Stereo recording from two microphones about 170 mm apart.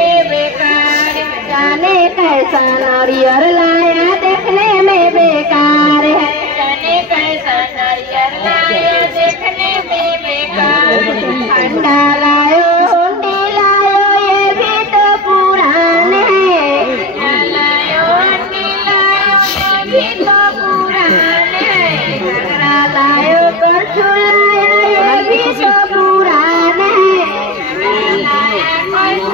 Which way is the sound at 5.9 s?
50° right (ahead or behind).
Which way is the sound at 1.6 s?
55° right (ahead or behind).